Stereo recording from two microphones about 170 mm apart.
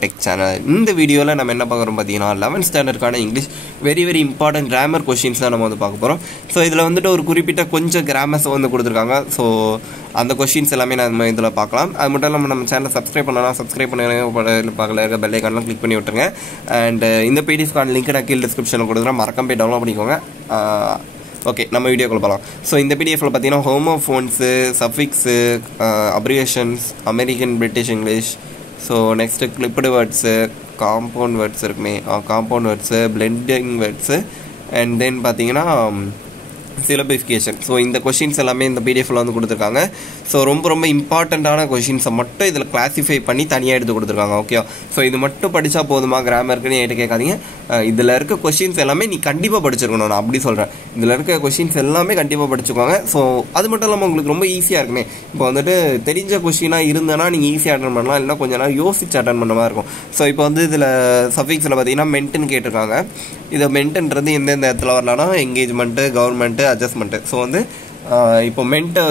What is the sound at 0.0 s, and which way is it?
Speech, 5° right (ahead or behind).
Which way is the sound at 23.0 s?
Centre (ahead or behind).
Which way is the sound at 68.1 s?
20° right (ahead or behind).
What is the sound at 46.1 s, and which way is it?
A man's voice, 5° right (ahead or behind).